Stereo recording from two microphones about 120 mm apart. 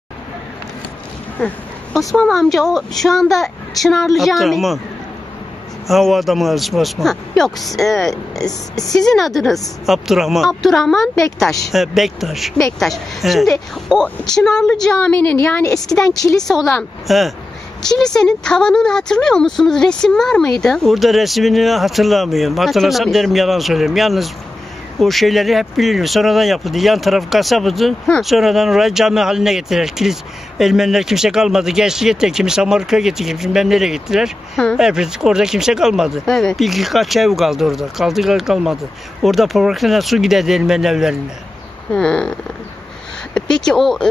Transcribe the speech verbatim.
Osman amca o şu anda Çınarlı Cami. Ha o adamın adı Osman. Ha, yok e, sizin adınız. Abdurrahman. Abdurrahman Bektaş. He, Bektaş. Bektaş. He. Şimdi o Çınarlı Cami'nin yani eskiden kilise olan He. kilisenin tavanını hatırlıyor musunuz? Resim var mıydı? Orada resmini hatırlamıyorum. Hatırlasam derim yalan söylüyorum. Yalnız o şeyleri hep biliyorum. Sonradan yapıldı. Yan taraf kasabıydı. Hı. Sonradan orayı cami haline getirdiler. Kilis, Ermeniler kimse kalmadı. Geçti gitti. Kimisi Amerika'ya gitti. Kimisi ben nereye gittiler. Evet. Orada kimse kalmadı. Evet. Bir iki kaç ev kaldı orada. Kaldı kalmadı. Orada Provokat'tan su giderdi Ermeni evlerine. Hı. Peki o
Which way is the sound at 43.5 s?
5° left (ahead or behind).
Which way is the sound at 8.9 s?
5° left (ahead or behind).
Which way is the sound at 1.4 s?
10° left (ahead or behind).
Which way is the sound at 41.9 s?
5° left (ahead or behind).